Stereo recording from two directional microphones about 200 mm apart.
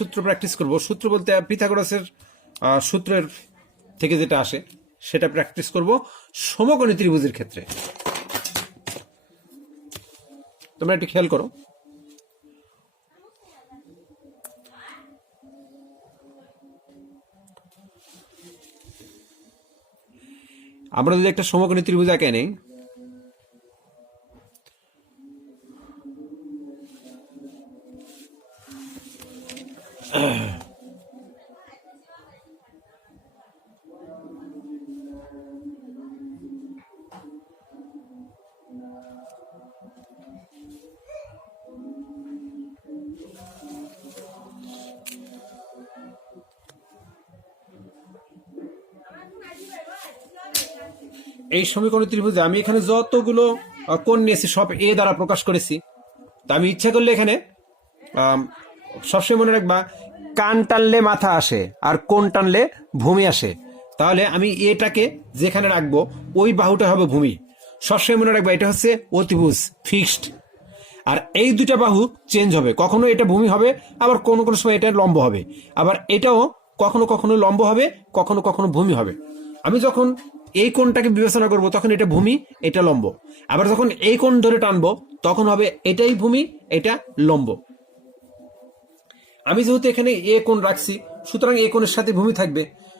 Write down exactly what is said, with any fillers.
সূত্র প্র্যাকটিস করব। সূত্র বলতে পিথাগোরাসের সূত্রের থেকে যেটা আসে সেটা প্র্যাকটিস করব সমকোণী ত্রিভুজের ক্ষেত্রে। তোমরা একটু খেয়াল করো, আমরা যদি একটা সমকোণী ত্রিভুজ আঁকে নেই, এই সমকোণী ত্রিভুজে আমি এখানে যতগুলো কোণ নিয়েছি সব এ দ্বারা প্রকাশ করেছি। তা আমি ইচ্ছা করলে এখানে সবসময় মনে রাখবা, কান টানলে মাথা আসে আর কোণ টানলে ভূমি আসে। তাহলে আমি এটাকে যেখানে রাখবো ওই বাহুটা হবে ভূমি। সবসময় মনে রাখবা এটা হচ্ছে অতিভুজ, ফিক্সড। আর এই দুটা বাহু চেঞ্জ হবে, কখনো এটা ভূমি হবে, আবার কোনো কোনো সময় এটা লম্ব হবে, আবার এটাও কখনো কখনো লম্ব হবে, কখনো কখনো ভূমি হবে। আমি যখন এই কোণটাকে বিবেচনা করব তখন এটা ভূমি, এটা লম্ব। আবার যখন এই কোণ ধরে টানবো তখন হবে এটাই ভূমি, এটা লম্ব। আমি যেহেতু এখানে এ কোণ রাখছি, সুতরাং এ কোণের সাথে ভূমি থাকবে।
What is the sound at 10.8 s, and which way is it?
Speech, 25° right (ahead or behind).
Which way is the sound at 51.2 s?
25° right (ahead or behind).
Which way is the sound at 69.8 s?
30° right (ahead or behind).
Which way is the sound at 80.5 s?
40° right (ahead or behind).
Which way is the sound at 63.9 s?
35° right (ahead or behind).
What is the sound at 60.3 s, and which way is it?
Speech, 15° right (ahead or behind).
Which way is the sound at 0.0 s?
35° right (ahead or behind).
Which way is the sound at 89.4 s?
30° right (ahead or behind).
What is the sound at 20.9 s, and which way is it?
Speech, 30° right (ahead or behind).